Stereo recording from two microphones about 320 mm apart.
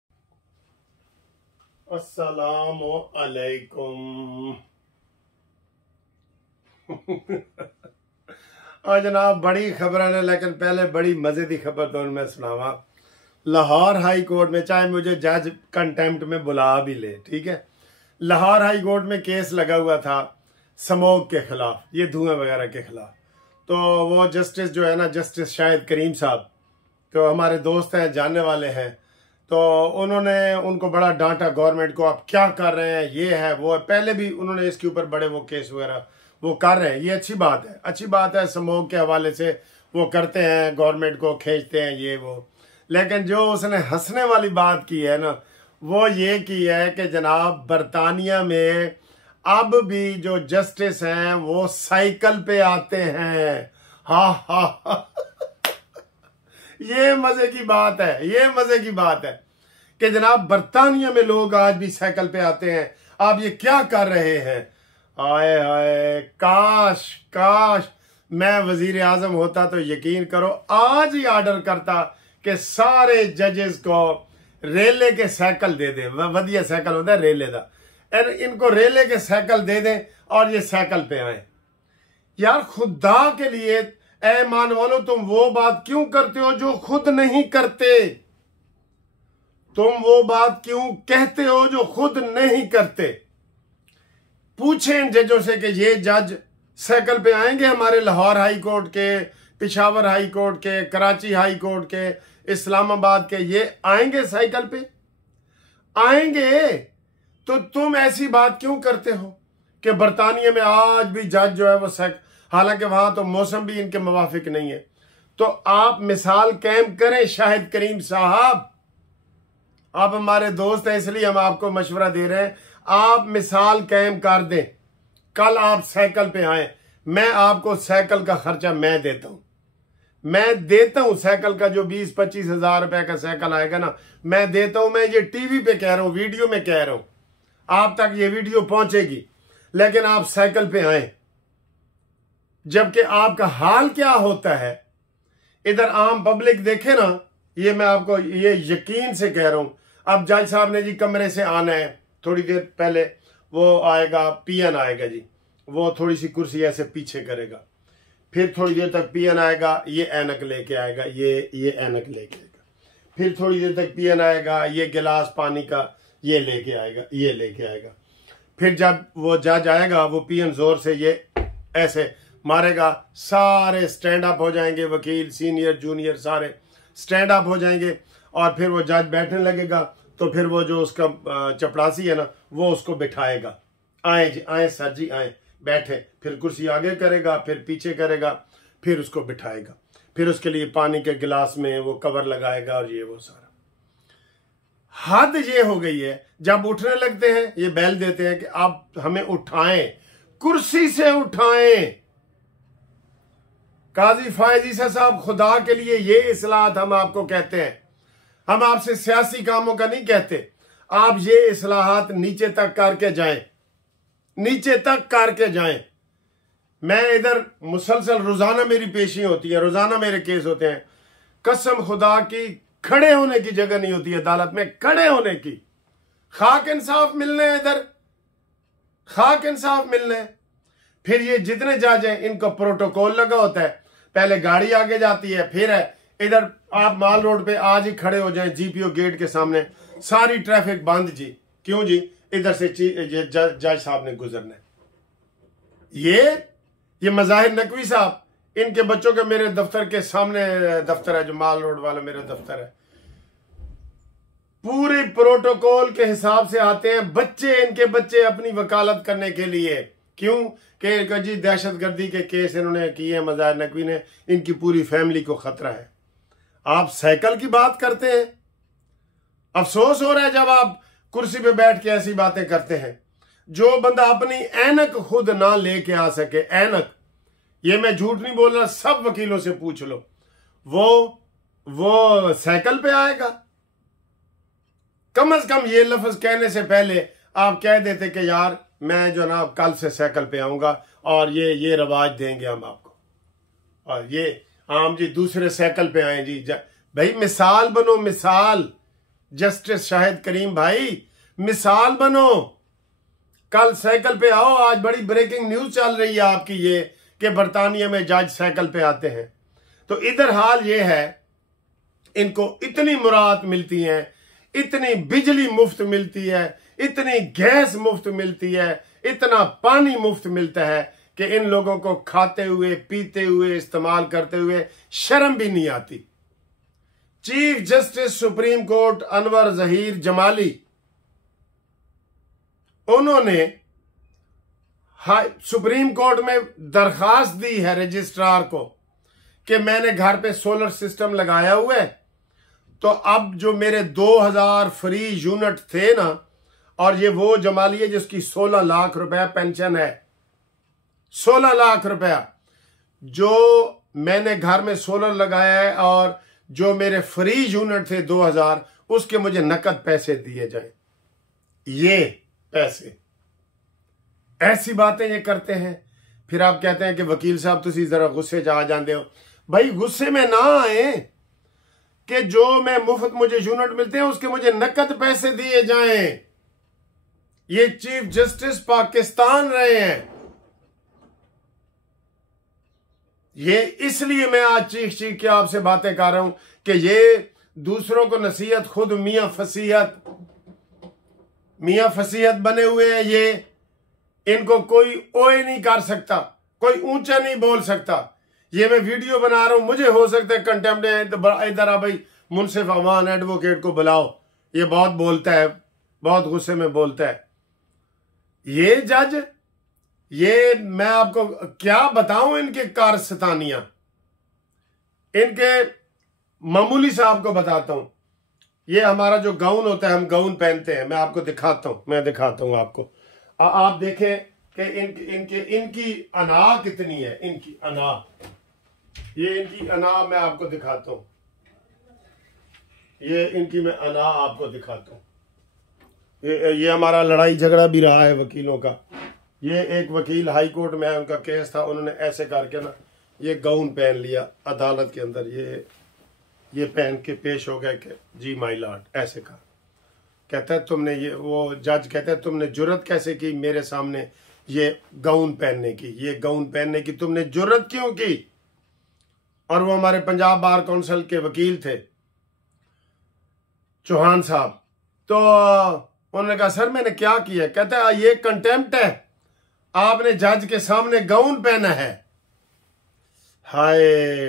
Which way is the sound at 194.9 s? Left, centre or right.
Centre.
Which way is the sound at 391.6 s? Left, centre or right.
Centre.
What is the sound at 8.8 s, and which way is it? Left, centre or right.
Speech, centre.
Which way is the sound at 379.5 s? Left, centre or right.
Centre.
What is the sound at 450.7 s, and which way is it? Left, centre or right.
Speech, centre.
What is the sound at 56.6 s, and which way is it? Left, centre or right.
Speech, centre.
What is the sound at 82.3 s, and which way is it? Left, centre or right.
A man's voice, centre.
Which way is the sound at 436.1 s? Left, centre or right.
Centre.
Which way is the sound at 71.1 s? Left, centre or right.
Centre.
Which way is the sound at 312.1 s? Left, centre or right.
Centre.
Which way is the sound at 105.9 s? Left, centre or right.
Centre.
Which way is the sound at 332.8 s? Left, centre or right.
Centre.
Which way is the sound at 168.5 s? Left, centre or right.
Centre.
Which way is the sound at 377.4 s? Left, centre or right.
Centre.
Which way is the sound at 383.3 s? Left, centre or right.
Centre.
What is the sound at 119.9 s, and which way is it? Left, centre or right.
A man's voice, centre.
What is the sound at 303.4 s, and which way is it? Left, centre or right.
Speech, centre.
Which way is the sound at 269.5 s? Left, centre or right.
Centre.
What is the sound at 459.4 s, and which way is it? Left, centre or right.
Speech, centre.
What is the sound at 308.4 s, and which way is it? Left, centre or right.
Speech, centre.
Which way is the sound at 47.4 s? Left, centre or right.
Centre.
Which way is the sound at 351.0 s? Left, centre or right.
Centre.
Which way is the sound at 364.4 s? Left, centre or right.
Centre.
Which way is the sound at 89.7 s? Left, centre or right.
Centre.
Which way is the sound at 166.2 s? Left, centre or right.
Centre.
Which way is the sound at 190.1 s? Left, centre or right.
Centre.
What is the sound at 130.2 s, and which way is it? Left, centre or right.
A man's voice, centre.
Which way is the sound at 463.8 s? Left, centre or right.
Centre.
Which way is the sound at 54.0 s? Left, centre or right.
Centre.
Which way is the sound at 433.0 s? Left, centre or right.
Right.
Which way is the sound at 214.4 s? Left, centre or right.
Centre.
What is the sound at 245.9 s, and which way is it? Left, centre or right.
A man's voice, centre.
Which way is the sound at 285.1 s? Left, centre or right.
Centre.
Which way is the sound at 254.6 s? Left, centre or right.
Centre.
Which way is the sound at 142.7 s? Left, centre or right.
Centre.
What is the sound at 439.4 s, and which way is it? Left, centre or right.
A man's voice, centre.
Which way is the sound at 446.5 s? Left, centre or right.
Centre.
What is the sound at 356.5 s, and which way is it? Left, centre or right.
A man's voice, centre.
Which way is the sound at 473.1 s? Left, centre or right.
Centre.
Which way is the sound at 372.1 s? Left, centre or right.
Centre.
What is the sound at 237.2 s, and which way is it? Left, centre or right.
A man's voice, centre.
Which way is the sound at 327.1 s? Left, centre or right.
Centre.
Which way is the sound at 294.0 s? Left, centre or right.
Centre.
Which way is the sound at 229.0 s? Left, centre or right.
Centre.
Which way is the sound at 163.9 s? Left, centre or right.
Centre.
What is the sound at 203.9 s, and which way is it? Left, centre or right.
Speech, centre.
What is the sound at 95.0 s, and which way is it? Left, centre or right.
A man's voice, centre.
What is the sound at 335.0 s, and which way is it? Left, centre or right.
A man's voice, centre.